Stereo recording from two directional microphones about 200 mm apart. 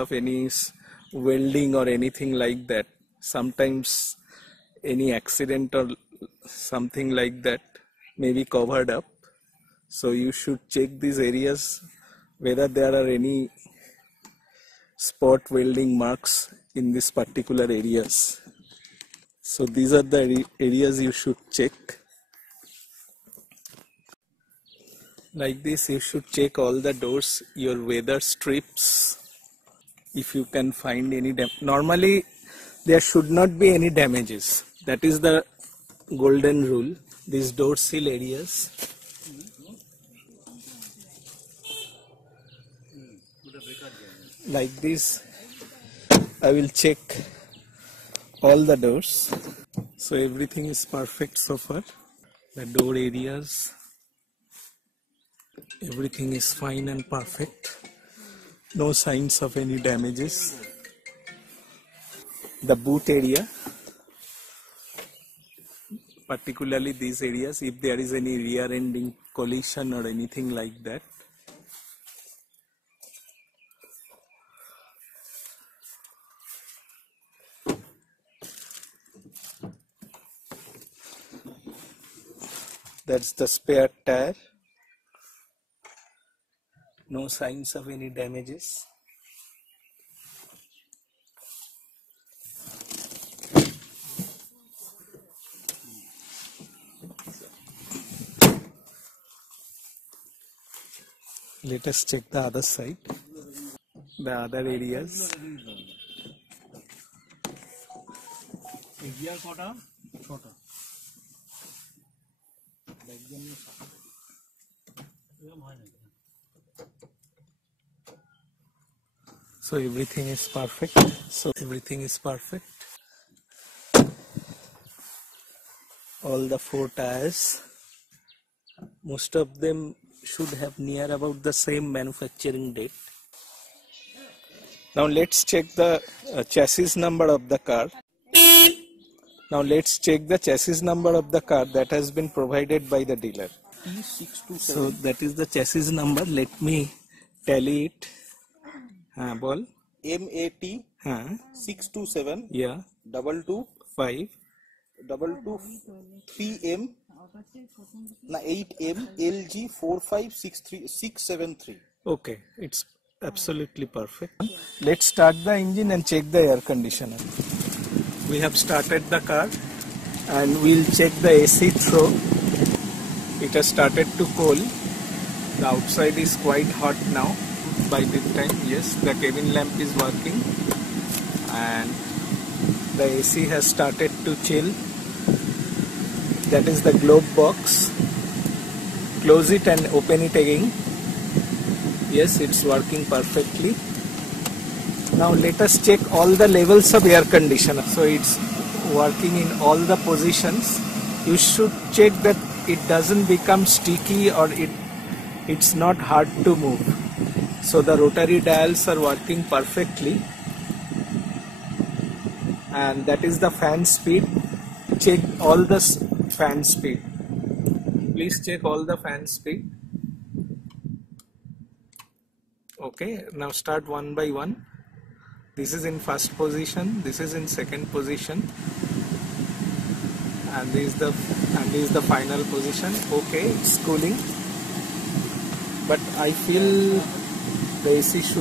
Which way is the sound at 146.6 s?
Centre (ahead or behind).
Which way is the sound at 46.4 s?
35° left (ahead or behind).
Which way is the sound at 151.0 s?
Centre (ahead or behind).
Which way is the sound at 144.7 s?
15° left (ahead or behind).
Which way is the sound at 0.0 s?
5° left (ahead or behind).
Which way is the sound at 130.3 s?
20° left (ahead or behind).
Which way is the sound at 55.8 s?
Centre (ahead or behind).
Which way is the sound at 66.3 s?
10° left (ahead or behind).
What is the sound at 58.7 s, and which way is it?
Speech, 25° left (ahead or behind).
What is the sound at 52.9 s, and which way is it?
Speech, centre (ahead or behind).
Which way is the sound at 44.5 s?
10° left (ahead or behind).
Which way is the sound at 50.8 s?
10° left (ahead or behind).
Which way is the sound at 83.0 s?
10° left (ahead or behind).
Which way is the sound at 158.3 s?
15° right (ahead or behind).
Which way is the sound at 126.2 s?
10° left (ahead or behind).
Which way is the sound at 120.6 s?
10° left (ahead or behind).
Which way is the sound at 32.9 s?
15° left (ahead or behind).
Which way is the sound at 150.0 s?
10° right (ahead or behind).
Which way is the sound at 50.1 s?
30° left (ahead or behind).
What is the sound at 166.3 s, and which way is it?
Speech, 10° right (ahead or behind).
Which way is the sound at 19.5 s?
25° left (ahead or behind).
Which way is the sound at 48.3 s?
35° right (ahead or behind).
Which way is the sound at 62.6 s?
20° right (ahead or behind).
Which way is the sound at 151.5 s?
10° right (ahead or behind).